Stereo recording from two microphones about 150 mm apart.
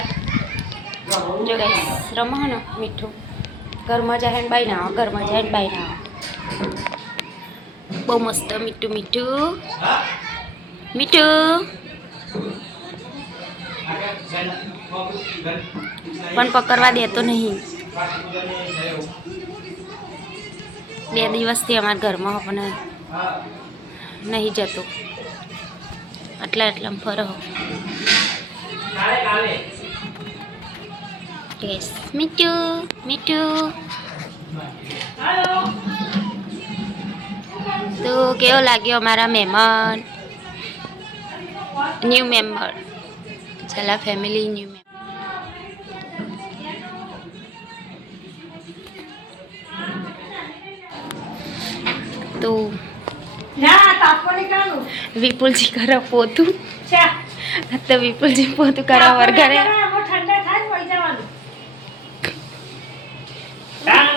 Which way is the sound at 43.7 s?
10° left (ahead or behind).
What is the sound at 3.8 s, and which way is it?
A woman's voice, 15° left (ahead or behind).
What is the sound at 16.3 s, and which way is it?
A woman's voice, 5° left (ahead or behind).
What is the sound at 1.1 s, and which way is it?
A woman's voice, 10° left (ahead or behind).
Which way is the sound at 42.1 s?
5° left (ahead or behind).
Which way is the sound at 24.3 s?
10° left (ahead or behind).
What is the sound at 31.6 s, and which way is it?
A woman's voice, centre (ahead or behind).